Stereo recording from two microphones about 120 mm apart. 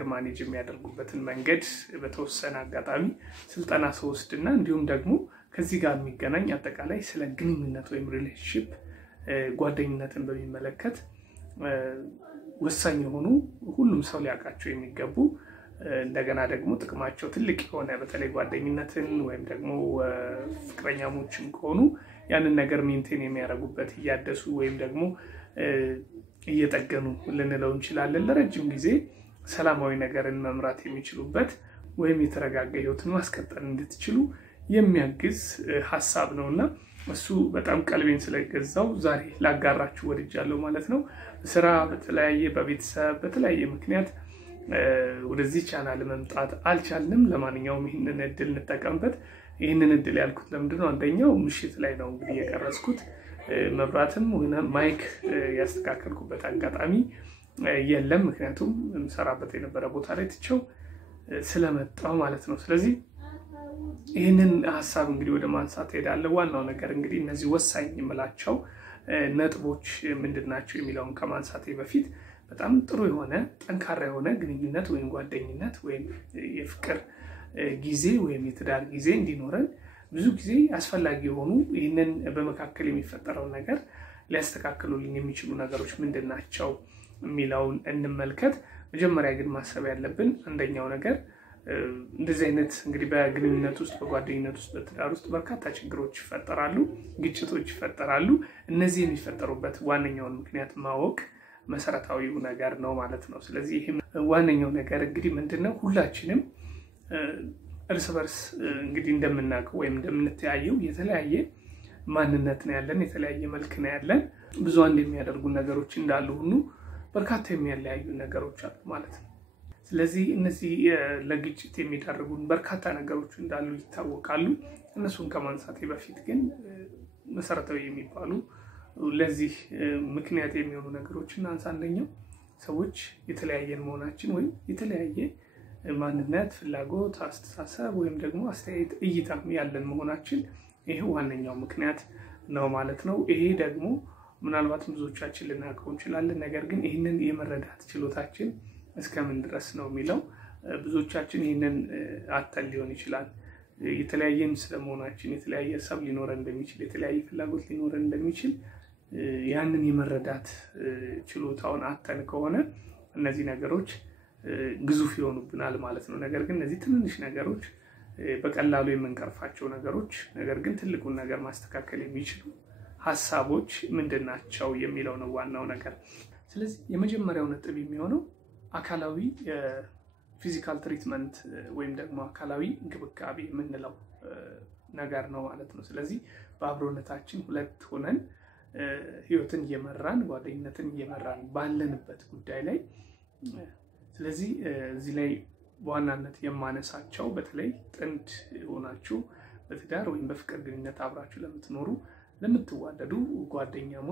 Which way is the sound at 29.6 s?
15° right (ahead or behind).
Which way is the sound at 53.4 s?
15° right (ahead or behind).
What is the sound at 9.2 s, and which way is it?
Speech, 15° right (ahead or behind).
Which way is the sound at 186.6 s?
10° right (ahead or behind).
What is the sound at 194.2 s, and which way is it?
Speech, 10° right (ahead or behind).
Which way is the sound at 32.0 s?
10° right (ahead or behind).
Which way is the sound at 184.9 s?
15° right (ahead or behind).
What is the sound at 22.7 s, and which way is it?
Speech, 15° right (ahead or behind).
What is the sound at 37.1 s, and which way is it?
Speech, 5° right (ahead or behind).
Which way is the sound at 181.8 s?
15° right (ahead or behind).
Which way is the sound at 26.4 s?
10° right (ahead or behind).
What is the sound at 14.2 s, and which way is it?
Speech, 10° right (ahead or behind).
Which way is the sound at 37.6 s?
15° right (ahead or behind).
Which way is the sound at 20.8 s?
10° right (ahead or behind).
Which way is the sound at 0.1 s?
10° right (ahead or behind).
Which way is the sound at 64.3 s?
10° right (ahead or behind).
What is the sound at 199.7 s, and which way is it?
Speech, 10° right (ahead or behind).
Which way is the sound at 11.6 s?
15° right (ahead or behind).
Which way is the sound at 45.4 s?
10° right (ahead or behind).